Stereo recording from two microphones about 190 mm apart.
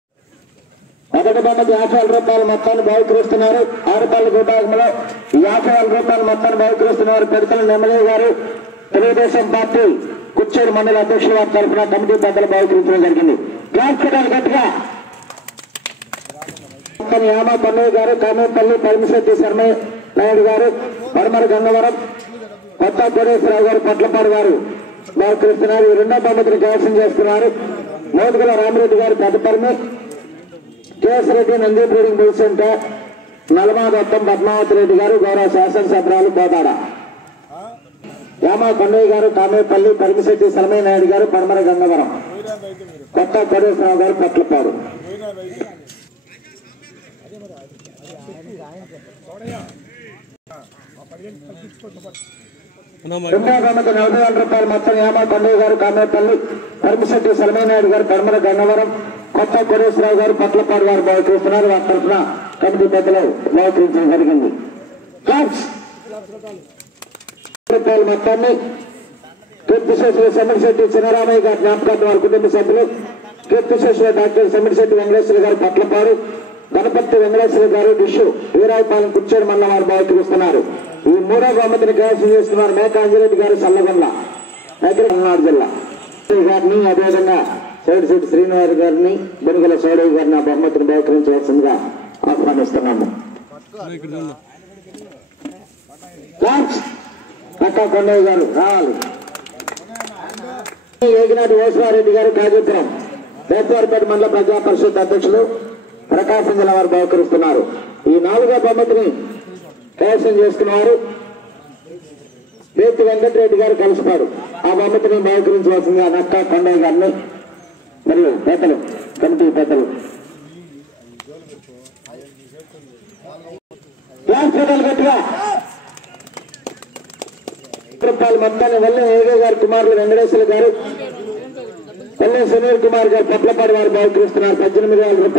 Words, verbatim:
మొదటి బండకు యాభై వేల రూపాయల మొత్తాన్ని బహుకరిస్తున్నారు. ఆరుపల్లి విభాగంలో యాభై వేల రూపాయల మొత్తాన్ని బహుకరిస్తున్నారు. పెద్దల నెమ్మది గారు తెలుగుదేశం పార్టీ కుచ్చూరు మండల అధ్యక్షుల వారి తరఫున కమిటీ పెద్దలు బహుకరించడం జరిగింది. క్లాస్ గట్టిగా యామ కన్నయ్య గారు, కామేపల్లి పరమశెట్టి శర్మ నాయుడు గారు, పరమర గంగవరం, కొత్త కోటేశ్వరరావు గారు, పట్లపాడు గారు బహుకరిస్తున్నారు. ఈ రెండో బహుమతిని కైవసం చేస్తున్నారు. మోదుగుల రామిరెడ్డి గారు Peddapalli, KS Reddy Nandi breeding bull centre, నలమాదత్తం Padmavati Reddy గారు గౌరవ శాసనసభ్యులు కోదాడ, యామ కన్నయ్య గారు, కామేపల్లి పరమశెట్టి శర్మ నాయుడు గారు, పరమర గంగవరం, కొత్త కోటేశ్వరరావు గారు పట్లపాడు. రెండో బహుమతి నలభై వేల రూపాయలు మొత్తం యామ కన్నయ్య గారు, కామేపల్లి పరమశెట్టి శర్మ నాయుడు గారు, పరమర గంగవరం, కొత్త కోటేశ్వరరావు గారు పట్లపాడు గారు బహుకరిస్తున్నారు. వారి తరఫున కమిటీ పెద్దలు బహుకరించడం జరిగింది. రూపాయల మొత్తాన్ని కీర్తిశేషులు సెమ్మిడిశెట్టి చిన్నరామయ్య గారి జ్ఞాపకార్థం వారి కుటుంబ సభ్యులు, కీర్తిశేషులు డాక్టర్ సెమ్మిడిశెట్టి వెంకటేశ్వర గారు పట్లపాడు, గణపతి వెంకటేశ్వర గారు డిషు వీరాయపాలెం కుర్చేడు మల్ల వారు బహుకరిస్తున్నారు. ఈ మూడో బహుమతిని కైవసం చేస్తున్నారు మేక అంజిరెడ్డి గారు సల్లగొండ పల్నాడు జిల్లా గారిని, అదేవిధంగా సైడిశెట్టి శ్రీనివాస్ గారిని, బెనుగల సౌడయ్య గారిని ఆ బహుమతిని బహుకరించవలసిందిగా ఆహ్వానిస్తున్నాము. అక్క కొండయ్య గారు రావాలి. ఏగినాటి ఓశ్వారెడ్డి గారు కాజీపురం పేపర్పేట మండల ప్రజా పరిషత్ అధ్యక్షులు ప్రకాశం జిల్లా వారు బహుకరిస్తున్నారు. ఈ నాలుగో బహుమతిని కైవసం చేసుకున్నారు పేతి వెంకటరెడ్డి గారు కలుసుతారు. ఆ బహుమతిని బహుకరించవలసిందిగా నక్క కొండయ్య గారిని మరియు పెద్దలు కమిటీ పెద్దలు గట్టిగా రూపాయల మొత్తాన్ని వల్లే ఏగే గారి కుమారులు వెంకటేశ్వర గారు, వల్లే సునీల్ కుమార్ గారు పట్లపాడు వారు బహుకరిస్తున్నారు. పద్దెనిమిది వేల రూపాయలు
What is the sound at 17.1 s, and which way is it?
A man's voice, 60° left (ahead or behind).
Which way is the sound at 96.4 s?
65° left (ahead or behind).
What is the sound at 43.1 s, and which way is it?
A man's voice, 60° left (ahead or behind).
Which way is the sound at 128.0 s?
60° left (ahead or behind).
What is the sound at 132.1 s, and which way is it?
A man's voice, 65° left (ahead or behind).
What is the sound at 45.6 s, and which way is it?
Speech, 60° left (ahead or behind).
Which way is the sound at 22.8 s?
60° left (ahead or behind).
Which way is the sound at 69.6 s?
60° left (ahead or behind).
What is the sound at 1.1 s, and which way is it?
A man's voice, 70° left (ahead or behind).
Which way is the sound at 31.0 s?
60° left (ahead or behind).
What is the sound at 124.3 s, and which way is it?
A man's voice, 65° left (ahead or behind).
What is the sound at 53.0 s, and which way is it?
A man's voice, 60° left (ahead or behind).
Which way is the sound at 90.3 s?
55° left (ahead or behind).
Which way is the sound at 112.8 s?
60° left (ahead or behind).